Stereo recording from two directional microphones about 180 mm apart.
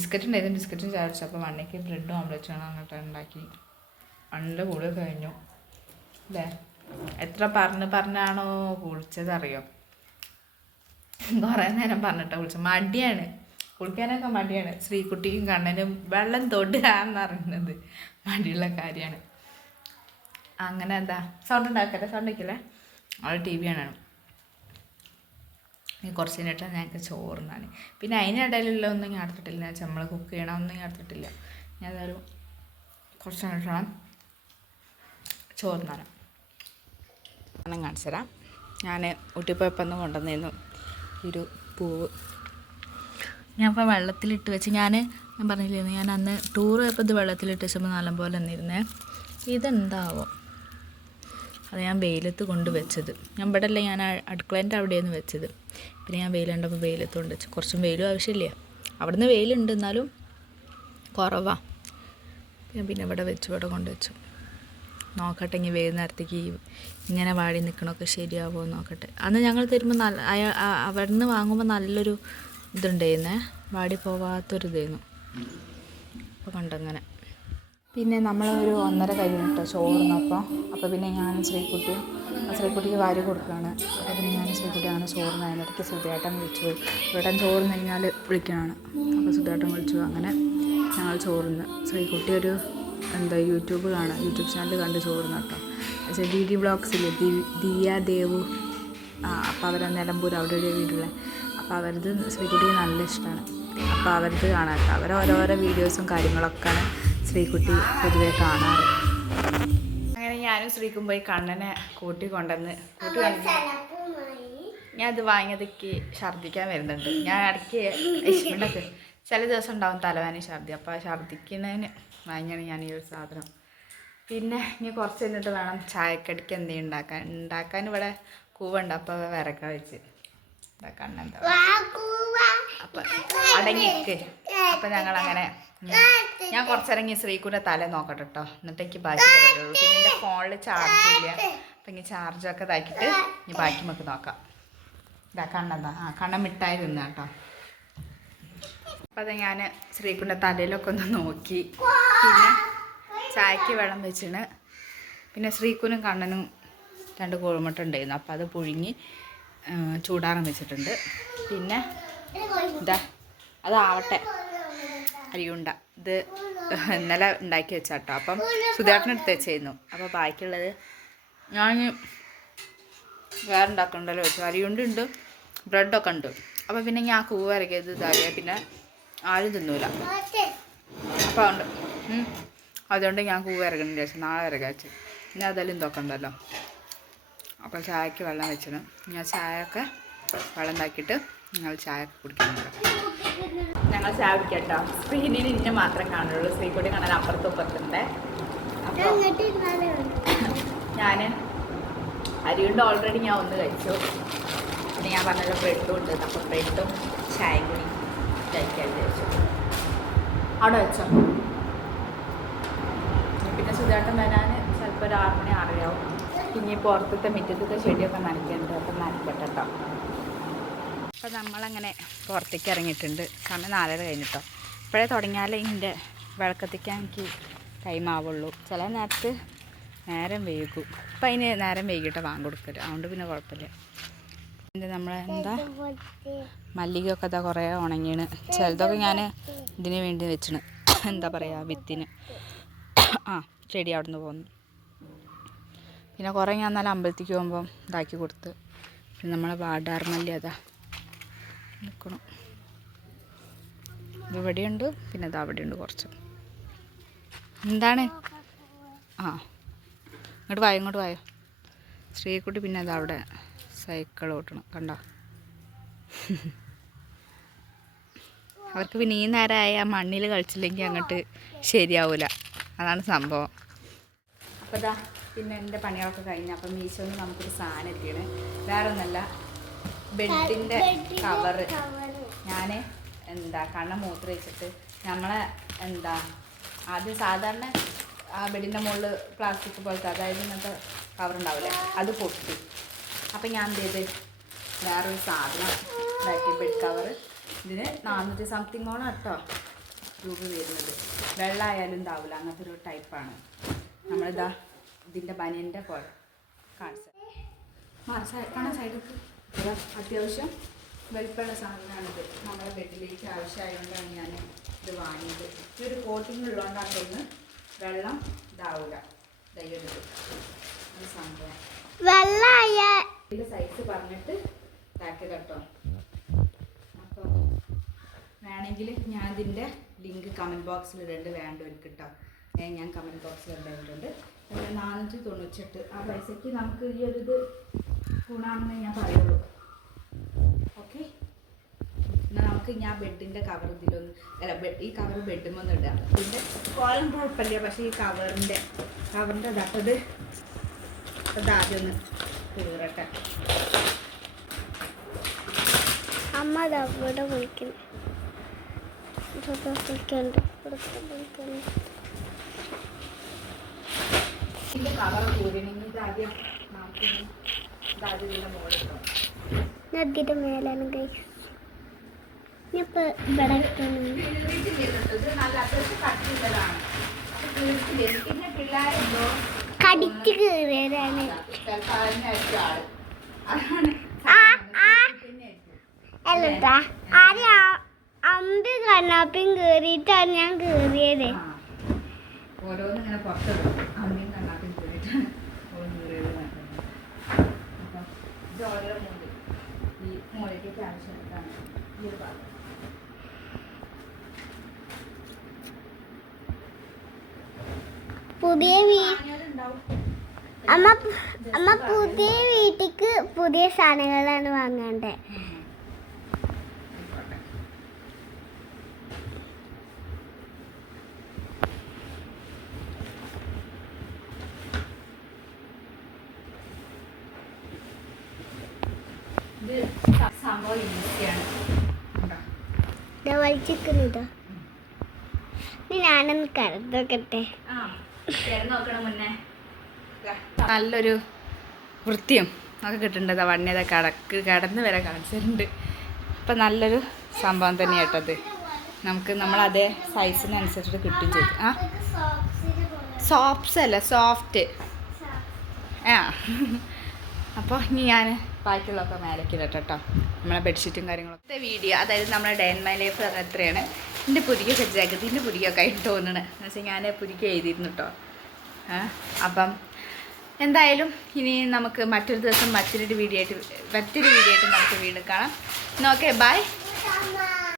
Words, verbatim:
Biscuit ഉണ്ടായിരുന്നു. ബിസ്ക്കറ്റും ചായ കുടിച്ചപ്പോൾ മണ്ണിക്ക് ബ്രെഡും ഓംലെറ്റാണ് അങ്ങോട്ട് ഉണ്ടാക്കി. മണ്ണിൻ്റെ കൂടെ കഴിഞ്ഞു അല്ലേ. എത്ര പറഞ്ഞ് പറഞ്ഞാണോ കുളിച്ചതറിയോ. കുറേ നേരം പറഞ്ഞിട്ടാണ് കുളിച്ചത്. മടിയാണ്, കുളിക്കാനൊക്കെ മടിയാണ്. ശ്രീകുട്ടിക്കും കണ്ണനും വെള്ളം തൊടുക എന്ന് പറയുന്നത് മടിയുള്ള കാര്യമാണ്. അങ്ങനെ എന്താ സൗണ്ട് ഉണ്ടാക്കട്ടെ, സൗണ്ട് വയ്ക്കില്ലേ. അവൾ ടി വി ആണ്. കുറച്ച് കഴിഞ്ഞിട്ടാണ് ഞങ്ങൾക്ക് ചോറിനാണ്. പിന്നെ അതിനിടയിലുള്ള ഒന്നും ഞാൻ എടുത്തിട്ടില്ല. ഞാൻ നമ്മൾ കുക്ക് ചെയ്യണം ഒന്നും ഞാൻ എടുത്തിട്ടില്ല. ഞാൻ അതൊരു കുറച്ച് കഴിഞ്ഞിട്ടാണ് ചോറിനാണ്. ഞാൻ കാണിച്ചു തരാം. ഞാൻ ഊട്ടിപ്പോയപ്പോൾ ഒന്ന് കൊണ്ടുവന്നിരുന്നു ഒരു പൂവ്. ഞാൻ ഇപ്പോൾ വെള്ളത്തിലിട്ട് വെച്ച് ഞാൻ ഞാൻ പറഞ്ഞില്ലായിരുന്നു, ഞാൻ അന്ന് ടൂർ പോയപ്പോൾ ഇത് വെള്ളത്തിലിട്ട് വെച്ചപ്പോൾ നല്ലപോലെ നിന്നിരുന്നേ. ഇതെന്താവോ അത് ഞാൻ വെയിലത്ത് കൊണ്ട് വെച്ചത്. ഞാൻ ഇവിടെ അല്ലേ, ഞാൻ അടുക്കളേൻ്റെ അവിടെയാണ് വെച്ചത്. പിന്നെ ഞാൻ വെയിലുണ്ടപ്പോൾ വെയിലത്ത് കൊണ്ട് വെച്ചു. കുറച്ചും വെയിലും ആവശ്യമില്ല, അവിടെ നിന്ന് വെയിലുണ്ട് എന്നാലും കുറവാണ്. ഞാൻ പിന്നെ ഇവിടെ വെച്ചു, ഇവിടെ കൊണ്ട് വെച്ചു. നോക്കട്ടെ ഇനി വൈകുന്നേരത്തേക്ക് ഇങ്ങനെ വാടി നിൽക്കണമൊക്കെ ശരിയാവുമോ നോക്കട്ടെ. അന്ന് ഞങ്ങൾ തരുമ്പോൾ നല്ല അവിടെ നിന്ന് വാങ്ങുമ്പോൾ നല്ലൊരു ഇതുണ്ടായിരുന്നേ, വാടി പോവാത്തൊരിതായിരുന്നു. അപ്പോൾ കണ്ടങ്ങനെ. പിന്നെ നമ്മളൊരു ഒന്നര കഴിഞ്ഞിട്ടോ ചോറിനപ്പോൾ. അപ്പോൾ പിന്നെ ഞാൻ ശ്രീക്കുട്ടി ശ്രീക്കുട്ടിക്ക് വാരി കൊടുക്കുകയാണ്. അപ്പോൾ പിന്നെ ഞാൻ ശ്രീക്കുട്ടി അങ്ങനെ ചോറിന് അതിനിടയ്ക്ക് സുധേട്ടൻ വിളിച്ചു. സുധേട്ടൻ ചോറിന് കഴിഞ്ഞാൽ വിളിക്കണമാണ്. അപ്പോൾ സുധേട്ടൻ വിളിച്ചു. അങ്ങനെ ഞങ്ങൾ ചോറിന്. ശ്രീക്കുട്ടി ഒരു എന്താ യൂട്യൂബ് കാണാം, യൂട്യൂബ് ചാനൽ കണ്ട് ചോറിന് കേട്ടോ. പക്ഷേ D D വ്ളോഗ്സില്ലേ, the Diya Devu, ആ അപ്പോൾ അവർ നിലമ്പൂർ അവിടെ ഒരു വീടുള്ള. അപ്പോൾ അവരത് ശ്രീക്കുട്ടിക്ക് നല്ല ഇഷ്ടമാണ്. അപ്പോൾ അവരത് കാണാം കേട്ടോ. അവരെ ഓരോരോ വീഡിയോസും കാര്യങ്ങളൊക്കെയാണ് ശ്രീക്കുട്ടി പൊതുവെ കാണാറ്. അങ്ങനെ ഞാനും ശ്രീക്കും പോയി കണ്ണനെ കൂട്ടി കൊണ്ടുവന്ന് കൂട്ടി കൊണ്ടു. ഞാൻ അത് വാങ്ങിയതൊക്കെ ഛർദ്ദിക്കാൻ വരുന്നുണ്ട്. ഞാൻ ഇടയ്ക്ക് ഇഷ്ടമുണ്ടൊക്കെ ചില ദിവസം ഉണ്ടാവും തലവേദന ഛർദ്ദി. അപ്പോൾ ഛർദ്ദിക്കുന്നതിന് വാങ്ങിയാണ് ഞാൻ ഈ ഒരു സാധനം. പിന്നെ ഇനി കുറച്ച് കഴിഞ്ഞിട്ട് വേണം ചായക്കടിക്ക് എന്തെങ്കിലും ഉണ്ടാക്കാൻ. ഉണ്ടാക്കാൻ ഇവിടെ കൂവുണ്ട്. അപ്പോൾ വിറക്ക വെച്ച് കണ്ണെന്താ അപ്പം അടങ്ങിക്ക്. അപ്പം ഞങ്ങളങ്ങനെ ഞാൻ കുറച്ചിറങ്ങി ശ്രീക്കുൻ്റെ തല നോക്കട്ടെ കേട്ടോ, എന്നിട്ടേക്ക് ബാക്കി തരുള്ളൂ. പിന്നെ എൻ്റെ ഫോണിൽ ചാർജ് ഇല്ല. അപ്പം ഇനി ചാർജൊക്കെ ഇതാക്കിയിട്ട് ഇനി ബാക്കി നമുക്ക് നോക്കാം. ഇതാ കണ്ണെന്താ, ആ കണ്ണൻ മിഠായി തിന്നാ കേട്ടോ. അപ്പം അത് ഞാൻ ശ്രീക്കുൻ്റെ തലയിലൊക്കെ ഒന്ന് നോക്കി. പിന്നെ ചായക്ക് വെള്ളം വെച്ചിന്. പിന്നെ ശ്രീക്കുനും കണ്ണനും രണ്ട് കോഴിമുട്ട ഉണ്ടായിരുന്നു. അപ്പോൾ അത് പുഴുങ്ങി ചൂടാറാൻ വെച്ചിട്ടുണ്ട്. പിന്നെ ഇതാ അതാവട്ടെ അരിയുണ്ട. ഇത് ഇന്നലെ ഉണ്ടാക്കി വെച്ചാട്ടോ. അപ്പം സുധേട്ടനെടുത്ത് വെച്ചായിരുന്നു. അപ്പോൾ ബാക്കിയുള്ളത് ഞാൻ വേറെ ഉണ്ടാക്കണ്ടല്ലോ വെച്ചു. അരിയുണ്ടുണ്ട്, ബ്രെഡൊക്കെ ഉണ്ട്. അപ്പോൾ പിന്നെ ഞാൻ കൂവ് ഇറക്കിയത് ഇതാക്കിയ പിന്നെ ആരും തിന്നൂല. അപ്പോൾ അതുകൊണ്ട് അതുകൊണ്ട് ഞാൻ കൂവ് ഇറക്കണം വിചാരിച്ചു. നാളെ ഇറക്കുക വെച്ചു. പിന്നെ അതെല്ലാം ഇതൊക്കെ ഉണ്ടല്ലോ. അപ്പോൾ ചായക്ക് വെള്ളം വെച്ചിടും. ഞാൻ ചായയൊക്കെ വെള്ളം ഉണ്ടാക്കിയിട്ട് ഞങ്ങൾ ചായ കുടിക്കുന്നുണ്ട്. ഞങ്ങൾ ചായ കുടിക്കട്ടോ. സ്ക്രീനിന് ഇന്നെ മാത്രം കാണുള്ളൂ. ശ്രീക്കുട്ടി കാണാൻ അപ്പുറത്തും ഇപ്പുറത്തുണ്ട്. അപ്പോൾ ഞാൻ അരിയുണ്ട് ഓൾറെഡി ഞാൻ ഒന്ന് കഴിച്ചു. പിന്നെ ഞാൻ പറഞ്ഞത് ബ്രെഡും ഉണ്ട്. അപ്പോൾ ബ്രെഡും ചായയും കൂടി കഴിക്കാൻ വിചാരിച്ചു. അവിടെ വെച്ചോ. പിന്നെ സുധേട്ടൻ വരാൻ ചിലപ്പോൾ ഒരു ആറ് മണി ആറരയാവും. ഇനി പുറത്തത്തെ മുറ്റത്തത്തെ ചെടിയൊക്കെ നനയ്ക്കുന്നുണ്ട്. അപ്പം നനയ്ക്കട്ടെ കേട്ടോ. അപ്പോൾ നമ്മളങ്ങനെ പുറത്തേക്ക് ഇറങ്ങിയിട്ടുണ്ട്. സമയം നാലര കഴിഞ്ഞിട്ടോ. ഇപ്പോഴേ തുടങ്ങിയാലേ ഇതിൻ്റെ വിളക്കത്തിക്കാൻ എനിക്ക് ടൈം ആവുള്ളൂ. ചില നേരത്ത് നേരം വൈകും. അപ്പം അതിന് നേരം വൈകിട്ട് വാങ്ങി കൊടുക്കരുത്. അതുകൊണ്ട് പിന്നെ കുഴപ്പമില്ല. എൻ്റെ നമ്മളെന്താ മല്ലികയൊക്കെ ഇതാ കുറേ ഉണങ്ങിയാണ്. ചിലതൊക്കെ ഞാൻ ഇതിന് വേണ്ടി വെച്ചിന്, എന്താ പറയുക, വിത്തിന്. ആ ചെടി അവിടെ നിന്ന് പോകുന്നു. പിന്നെ കുറേ ഞാൻ നല്ല അമ്പലത്തേക്ക് പോകുമ്പം ഇതാക്കി കൊടുത്ത്. പിന്നെ നമ്മളെ വാടാർമല്ലി അതാ നിൽക്കണം. ഇവിടെയുണ്ട്, പിന്നെ അത് അവിടെയുണ്ട് കുറച്ച്. എന്താണ് ആ ഇങ്ങോട്ട് വായോ ഇങ്ങോട്ട് വായോ. ശ്രീക്കുട്ടി പിന്നെ അത് അവിടെ സൈക്കിൾ ഓട്ടണം കണ്ടോ. അവർക്ക് പിന്നെ ഈ നേരമായ മണ്ണിൽ കളിച്ചില്ലെങ്കിൽ അങ്ങോട്ട് ശരിയാവില്ല, അതാണ് സംഭവം. അപ്പോൾ ഇതാ പിന്നെ എൻ്റെ പണികളൊക്കെ കഴിഞ്ഞു. അപ്പം മീശോന്ന് നമുക്കൊരു സാധനം എത്തിയാണ്. വേറെ ഒന്നല്ല, ബെഡിൻ്റെ കവറ്. ഞാൻ എന്താ കണ്ണ മൂത്ര വെച്ചിട്ട് നമ്മളെ എന്താ ആദ്യം സാധാരണ ആ ബെഡിൻ്റെ മുകളിൽ പ്ലാസ്റ്റിക് പോലത്തെ അതായത് ഇങ്ങനത്തെ കവറുണ്ടാവില്ലേ, അത് പൊട്ടി. അപ്പം ഞാൻ എന്ത് ചെയ്ത് വേറൊരു സാധനം ഉണ്ടാക്കി, ബെഡ് കവറ്. ഇതിന് നാനൂറ്റി സംതിങ്ങോളം കേട്ടോ രൂപ വരുന്നത്. വെള്ളമായാലും ഉണ്ടാവില്ല, അങ്ങനത്തെ ഒരു ടൈപ്പാണ്. നമ്മളിതാ ഇതിൻ്റെ ബനിയൻ്റെ പോലെ കാണിച്ച കാണാൻ സൈഡൊക്കെ അത്യാവശ്യം വലിപ്പമുള്ള സാധനമാണിത്. നമ്മുടെ ബെഡിലേക്ക് ആവശ്യമായതുകൊണ്ടാണ് ഞാൻ ഇത് വാങ്ങിയത്. ഈ ഒരു കോട്ടിങ് ഉള്ളതുകൊണ്ടാണ് ഒന്ന് വെള്ളം ഇതാവില്ല. ദൈവം സംഭവം ഇതിൻ്റെ സൈസ് പറഞ്ഞിട്ട് ഇതാക്കിയത് കേട്ടോ. അപ്പോൾ വേണമെങ്കിൽ ഞാൻ ഇതിൻ്റെ ലിങ്ക് കമൻറ്റ് ബോക്സിൽ ഇടേണ്ട വേണ്ടവർക്ക് കേട്ടോ. ഞാൻ കമൻറ്റ് ബോക്സിൽ ഉണ്ടായിട്ടുണ്ട്. നാനൂറ്റി തൊണ്ണൂറ്റെട്ട് ആ പൈസയ്ക്ക് നമുക്ക് ഈ ഒരു ഇത് ഗുണമാണെന്ന് ഞാൻ പറയുള്ളൂ. ഓക്കെ, എന്നാൽ നമുക്ക് ഞാൻ ബെഡിൻ്റെ കവർ ഇതിലൊന്ന് അല്ല ബെഡ് ഈ കവർ ബെഡുമൊന്നും ഇടാം. ഇതിൻ്റെ കോലം കുഴപ്പമില്ല, പക്ഷേ ഈ കവറിൻ്റെ കവറിൻ്റെ ഇതാട്ടത് അതാദ്യം ഒന്ന് കീറട്ടെ. അമ്മ അവിടെ വിളിക്കുന്നു. ഇതിൻ്റെ കവർ കൂടണമെങ്കിൽ ഇതാദ്യം നമുക്ക് ഇതാദ്യം ഇതിൻ്റെ മുകളിലിട്ടോ. നദിയുടെ മേലാണ് ഗൈസ്. ഇനിയിപ്പോൾ ഇവിടെ ഇത് നല്ല അത്യാവശ്യം കട്ടിയുള്ളതാണ്. പിന്നെ പിള്ളേരെന്തോ കടിച്ച് കയറിയതാണ്. അല്ലട്ടാ ആദ്യം അമ്പ് കണ്ണാപ്പിയും കയറിയിട്ടാണ് ഞാൻ കയറിയത്. ഓരോന്നും ഇങ്ങനെ പുറത്തിടും. അമ്മയും കണ്ണാപ്പിയും കയറിയിട്ടാണ് അപ്പം ഇത് ഓരോ മൂന്ന് ഈ മൂലയ്ക്ക് ആവശ്യമായിട്ടാണ് ഈ ഒരു ഭാഗം. പുതിയ അമ്മ അമ്മ പുതിയ വീട്ടിക്ക് പുതിയ സാധനങ്ങളാണ് വാങ്ങേണ്ടത്. സംഭവം ഈസിയാണ്. വലിച്ചിരിക്കുന്നുണ്ടോ? ഞാനൊന്ന് കിടന്നോക്കട്ടെ. നല്ലൊരു വൃത്തിയും ഒക്കെ കിട്ടുന്നുണ്ട്. വണ്ണിയത കിടക്ക് കിടന്ന് വരെ കാണിച്ചിട്ടുണ്ട്. അപ്പം നല്ലൊരു സംഭവം തന്നെയാട്ടത്. നമുക്ക് നമ്മളതേ സൈസിനനുസരിച്ചിട്ട് കിട്ടുകയും ചെയ്തു. ആ സോഫ്റ്റ്സ് അല്ല സോഫ്റ്റ്. ആ അപ്പോൾ ഇനി ഞാൻ ബാക്കിയുള്ളതൊക്കെ മേലേക്കില്ല കേട്ടോ. നമ്മളെ ബെഡ്ഷീറ്റും കാര്യങ്ങളൊക്കെ വീഡിയോ അതായത് നമ്മളെ ഡേ ആൻഡ് മൈ ലൈഫ് അത് എത്രയാണ്. എൻ്റെ പുതിയ സജ്ജാക്കത്തിൻ്റെ പുതിയൊക്കെ ആയിട്ട് തോന്നണേ എന്ന് വെച്ചാൽ ഞാൻ പുതിയ എഴുതിയിരുന്നു കേട്ടോ. അപ്പം എന്തായാലും ഇനി നമുക്ക് മറ്റൊരു ദിവസം മറ്റൊരു വീഡിയോ ആയിട്ട് മറ്റൊരു വീഡിയോ ആയിട്ട് നമുക്ക് വീണ്ടും കാണാം. Okay bye.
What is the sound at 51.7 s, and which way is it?
Speech, 10° left (ahead or behind).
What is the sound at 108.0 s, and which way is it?
Heart sounds, centre (ahead or behind).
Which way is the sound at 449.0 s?
20° left (ahead or behind).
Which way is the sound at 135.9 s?
20° left (ahead or behind).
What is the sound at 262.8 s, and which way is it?
Speech, 5° right (ahead or behind).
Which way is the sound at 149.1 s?
15° left (ahead or behind).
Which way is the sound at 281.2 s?
5° left (ahead or behind).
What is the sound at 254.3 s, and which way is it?
Speech, 10° left (ahead or behind).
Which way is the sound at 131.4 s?
5° left (ahead or behind).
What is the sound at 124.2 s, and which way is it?
A woman's voice, 10° left (ahead or behind).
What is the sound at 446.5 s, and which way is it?
A woman's voice, 5° right (ahead or behind).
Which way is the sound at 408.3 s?
20° left (ahead or behind).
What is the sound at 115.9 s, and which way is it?
Music, 5° right (ahead or behind).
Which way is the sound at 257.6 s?
Centre (ahead or behind).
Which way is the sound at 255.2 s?
5° left (ahead or behind).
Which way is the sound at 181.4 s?
15° left (ahead or behind).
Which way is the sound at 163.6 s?
30° left (ahead or behind).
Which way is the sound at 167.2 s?
15° left (ahead or behind).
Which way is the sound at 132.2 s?
15° left (ahead or behind).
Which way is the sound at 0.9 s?
20° right (ahead or behind).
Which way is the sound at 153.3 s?
15° left (ahead or behind).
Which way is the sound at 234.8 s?
Centre (ahead or behind).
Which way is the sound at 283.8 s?
Centre (ahead or behind).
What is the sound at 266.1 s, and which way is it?
Speech, 5° right (ahead or behind).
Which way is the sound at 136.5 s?
Centre (ahead or behind).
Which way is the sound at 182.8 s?
15° left (ahead or behind).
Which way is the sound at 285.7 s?
10° right (ahead or behind).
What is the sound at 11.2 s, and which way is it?
A woman's voice, 5° right (ahead or behind).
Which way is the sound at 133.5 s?
5° left (ahead or behind).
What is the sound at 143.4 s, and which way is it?
Speech, 5° left (ahead or behind).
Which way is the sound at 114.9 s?
5° right (ahead or behind).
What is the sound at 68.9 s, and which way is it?
Speech, centre (ahead or behind).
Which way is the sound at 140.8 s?
20° left (ahead or behind).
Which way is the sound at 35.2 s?
5° left (ahead or behind).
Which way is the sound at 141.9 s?
5° left (ahead or behind).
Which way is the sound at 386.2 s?
10° left (ahead or behind).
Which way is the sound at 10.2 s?
10° right (ahead or behind).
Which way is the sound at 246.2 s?
5° left (ahead or behind).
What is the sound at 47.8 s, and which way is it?
Speech, 5° left (ahead or behind).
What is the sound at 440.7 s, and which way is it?
A woman's voice, centre (ahead or behind).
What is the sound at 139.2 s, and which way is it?
A child's voice, 20° left (ahead or behind).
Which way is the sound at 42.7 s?
5° right (ahead or behind).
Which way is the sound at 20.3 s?
Centre (ahead or behind).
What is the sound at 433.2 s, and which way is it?
A child's voice, 10° left (ahead or behind).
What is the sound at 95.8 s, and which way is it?
Music, centre (ahead or behind).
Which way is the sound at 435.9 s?
5° left (ahead or behind).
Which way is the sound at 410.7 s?
15° left (ahead or behind).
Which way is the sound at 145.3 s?
10° right (ahead or behind).